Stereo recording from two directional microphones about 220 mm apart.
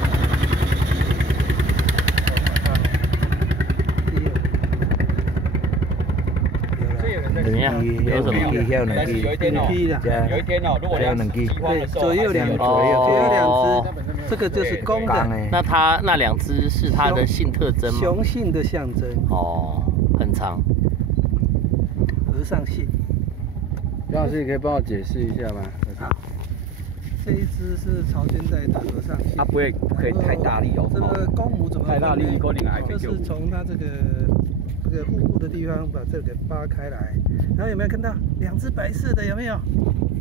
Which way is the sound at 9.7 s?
25° right (ahead or behind).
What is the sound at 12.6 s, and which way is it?
Speech, 10° right (ahead or behind).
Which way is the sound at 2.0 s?
70° right (ahead or behind).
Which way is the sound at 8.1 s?
10° right (ahead or behind).